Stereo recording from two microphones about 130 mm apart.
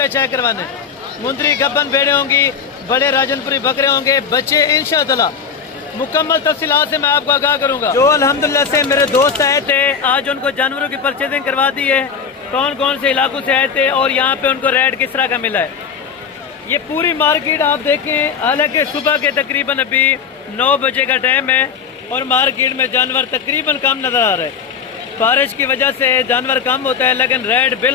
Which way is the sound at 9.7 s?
15° left (ahead or behind).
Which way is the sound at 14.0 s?
10° left (ahead or behind).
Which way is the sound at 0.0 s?
20° left (ahead or behind).